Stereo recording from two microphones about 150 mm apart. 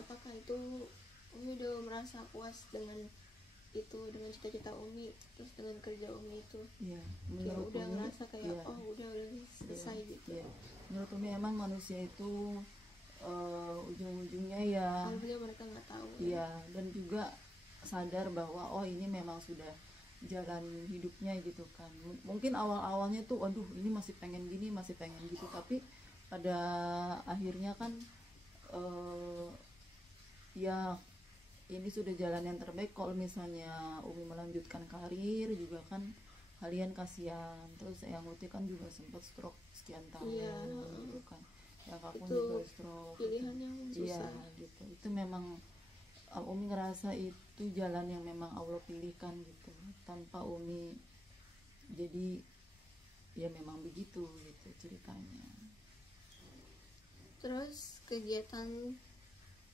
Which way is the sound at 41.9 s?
Centre (ahead or behind).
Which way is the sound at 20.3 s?
10° right (ahead or behind).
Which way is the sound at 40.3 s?
25° left (ahead or behind).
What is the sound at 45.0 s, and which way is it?
A woman's voice, 5° right (ahead or behind).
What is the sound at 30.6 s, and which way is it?
Speech, 5° right (ahead or behind).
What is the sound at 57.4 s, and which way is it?
Speech, 25° left (ahead or behind).